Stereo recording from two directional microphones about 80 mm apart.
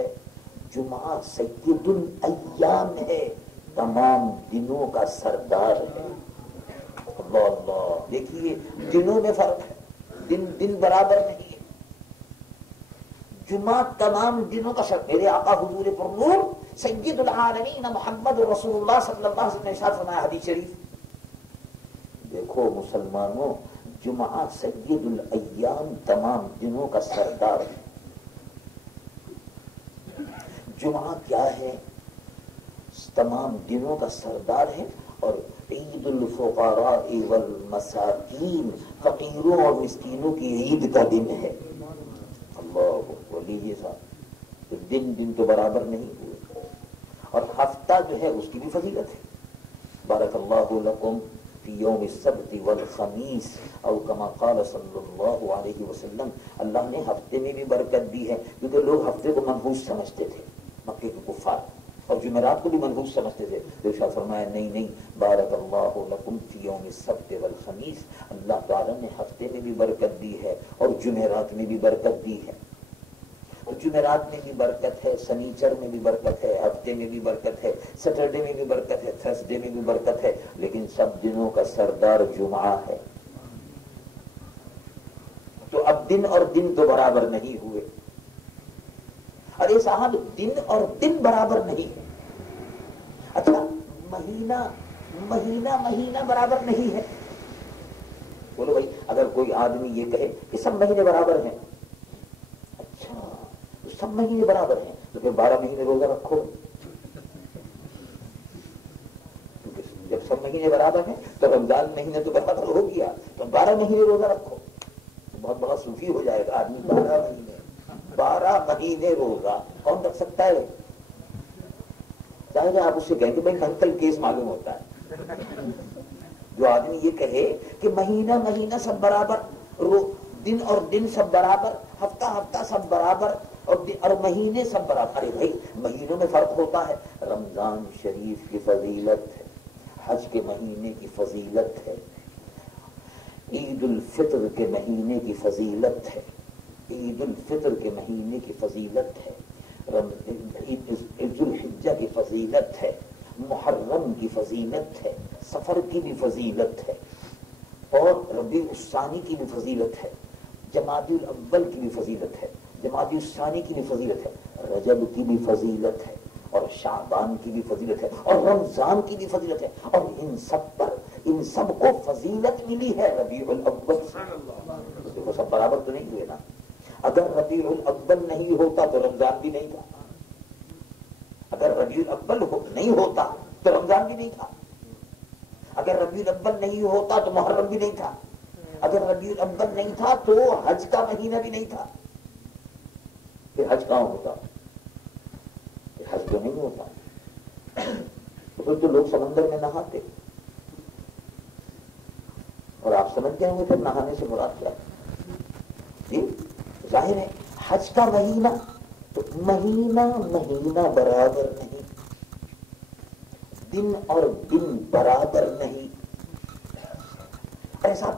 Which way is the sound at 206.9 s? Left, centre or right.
Left.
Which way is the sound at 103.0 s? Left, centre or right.
Left.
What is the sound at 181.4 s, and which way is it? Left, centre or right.
Speech, left.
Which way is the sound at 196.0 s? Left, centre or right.
Left.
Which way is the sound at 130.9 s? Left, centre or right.
Left.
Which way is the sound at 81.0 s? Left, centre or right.
Left.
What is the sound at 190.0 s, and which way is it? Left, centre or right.
Speech, left.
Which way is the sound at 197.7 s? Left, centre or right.
Left.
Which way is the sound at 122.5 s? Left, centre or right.
Left.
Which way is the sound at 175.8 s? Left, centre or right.
Left.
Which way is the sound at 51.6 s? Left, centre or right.
Left.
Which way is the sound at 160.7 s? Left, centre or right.
Left.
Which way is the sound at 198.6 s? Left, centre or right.
Left.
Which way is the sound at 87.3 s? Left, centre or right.
Left.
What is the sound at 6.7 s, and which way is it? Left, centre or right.
A man's voice, left.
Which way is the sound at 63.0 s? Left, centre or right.
Left.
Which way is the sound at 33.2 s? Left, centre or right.
Left.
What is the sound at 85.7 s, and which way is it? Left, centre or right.
A man's voice, left.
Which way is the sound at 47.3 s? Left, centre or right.
Left.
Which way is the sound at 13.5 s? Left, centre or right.
Left.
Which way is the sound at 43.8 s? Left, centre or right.
Left.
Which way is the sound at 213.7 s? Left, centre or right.
Left.